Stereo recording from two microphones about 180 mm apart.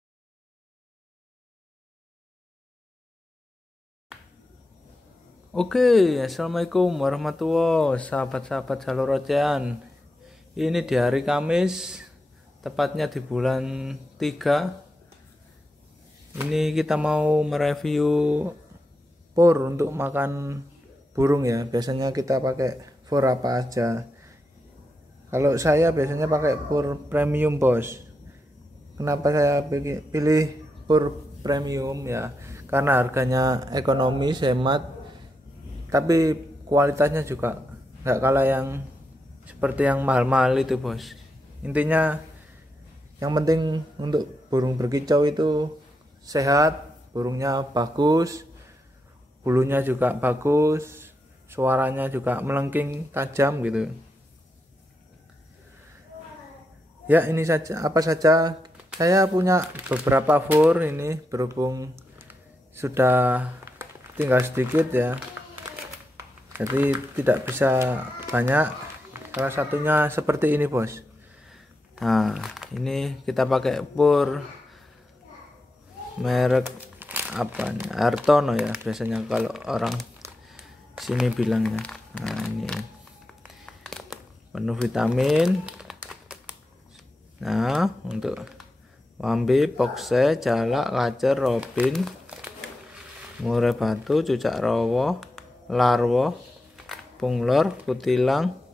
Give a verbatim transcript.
Oke, assalamualaikum warahmatullahi wabarakatuh, sahabat-sahabat jalur ocehan. Ini di hari Kamis, tepatnya di bulan tiga. Ini kita mau mereview pour untuk makan burung ya. Biasanya kita pakai pour apa aja. Kalau saya biasanya pakai pour premium, bos. Kenapa saya pilih pour premium ya? Karena harganya ekonomis, hemat, tapi kualitasnya juga nggak kalah yang seperti yang mahal-mahal itu, bos. Intinya yang penting untuk burung berkicau itu sehat, burungnya bagus, bulunya juga bagus, suaranya juga melengking tajam gitu. Ya, ini saja, apa saja. Saya punya beberapa pour ini, berhubung sudah tinggal sedikit ya, jadi tidak bisa banyak. Salah satunya seperti ini, bos. Nah, ini kita pakai pour merek apa nih, Hartono ya biasanya kalau orang sini bilangnya. Nah, ini penuh vitamin. Nah, untuk wambi, pokse, jalak, kacer, robin, murai batu, cucak rowo, larwo, punglor, kutilang,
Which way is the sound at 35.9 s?
20° right (ahead or behind).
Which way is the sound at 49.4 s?
15° right (ahead or behind).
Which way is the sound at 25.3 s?
15° right (ahead or behind).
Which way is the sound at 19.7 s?
15° right (ahead or behind).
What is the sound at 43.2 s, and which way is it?
Speech, 20° right (ahead or behind).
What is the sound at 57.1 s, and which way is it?
Speech, 10° right (ahead or behind).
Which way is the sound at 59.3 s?
15° right (ahead or behind).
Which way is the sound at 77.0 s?
10° right (ahead or behind).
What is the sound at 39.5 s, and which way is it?
A man's voice, 10° right (ahead or behind).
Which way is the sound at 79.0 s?
5° right (ahead or behind).